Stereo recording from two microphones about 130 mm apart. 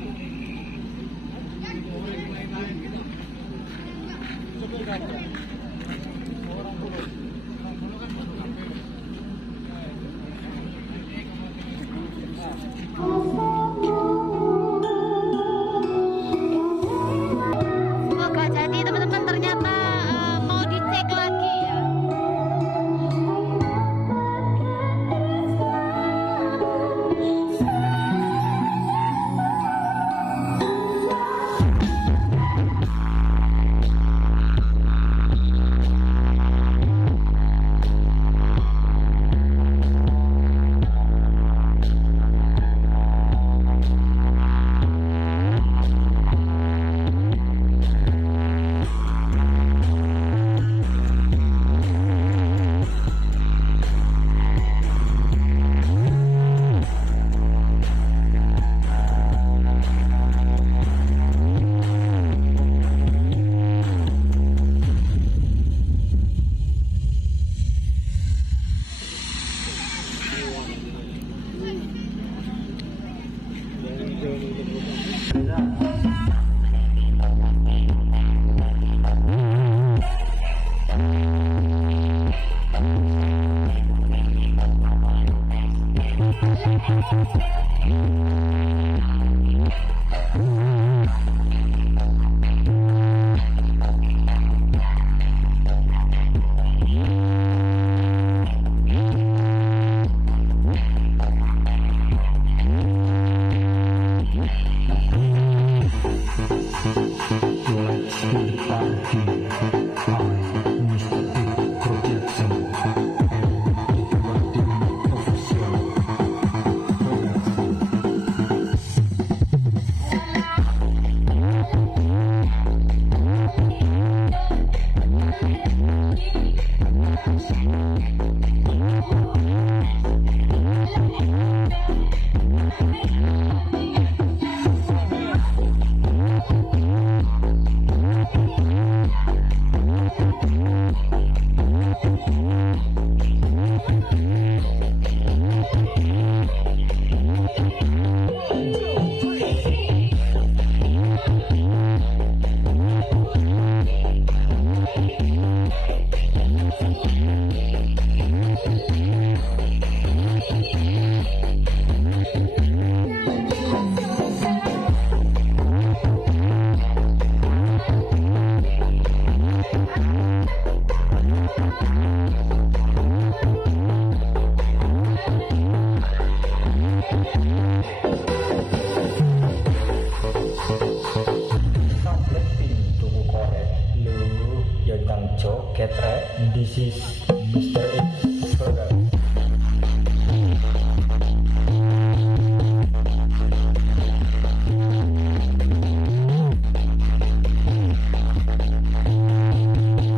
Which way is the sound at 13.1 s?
Centre (ahead or behind).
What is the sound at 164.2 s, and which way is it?
Music, 10° right (ahead or behind).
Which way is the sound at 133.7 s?
Centre (ahead or behind).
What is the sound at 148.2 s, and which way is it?
Music, 50° right (ahead or behind).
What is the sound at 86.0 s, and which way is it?
Music, 5° left (ahead or behind).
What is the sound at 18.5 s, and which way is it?
Music, 35° left (ahead or behind).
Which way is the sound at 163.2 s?
45° right (ahead or behind).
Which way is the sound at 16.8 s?
5° right (ahead or behind).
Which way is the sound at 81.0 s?
10° left (ahead or behind).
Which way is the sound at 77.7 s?
Centre (ahead or behind).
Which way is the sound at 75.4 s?
Centre (ahead or behind).